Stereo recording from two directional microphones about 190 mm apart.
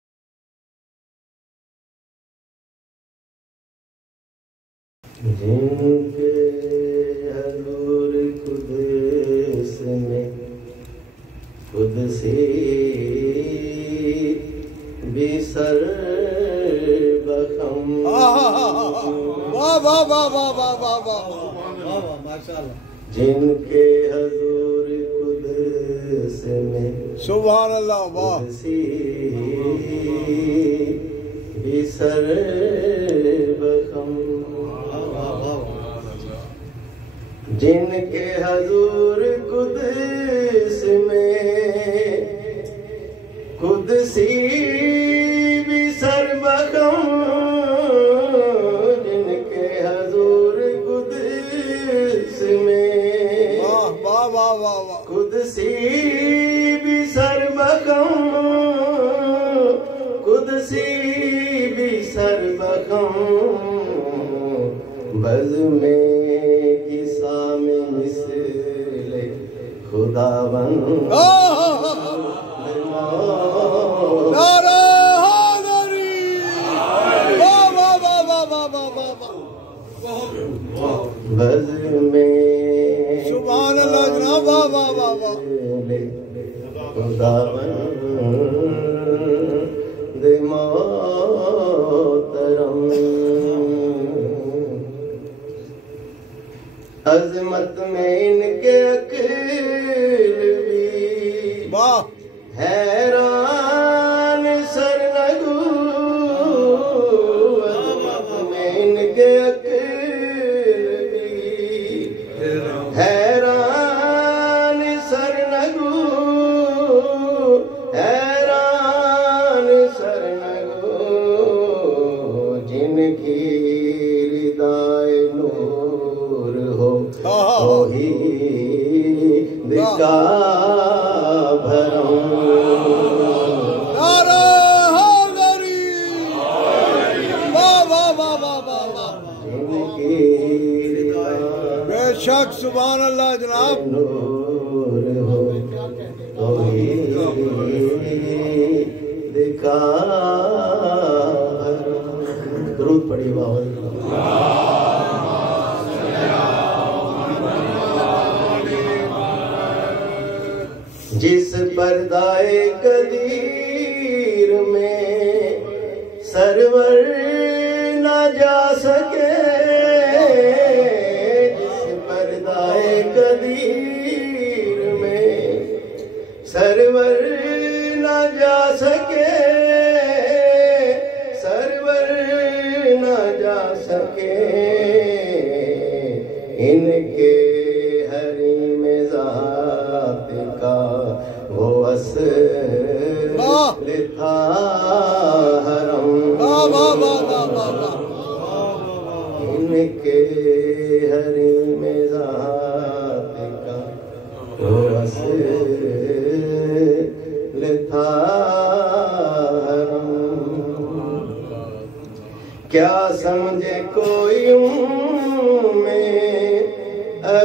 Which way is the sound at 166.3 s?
20° right (ahead or behind).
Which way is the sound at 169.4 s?
20° right (ahead or behind).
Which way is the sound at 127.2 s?
35° left (ahead or behind).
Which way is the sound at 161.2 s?
20° right (ahead or behind).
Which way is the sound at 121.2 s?
20° right (ahead or behind).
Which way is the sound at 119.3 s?
20° right (ahead or behind).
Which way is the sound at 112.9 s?
20° right (ahead or behind).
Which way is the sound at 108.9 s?
20° right (ahead or behind).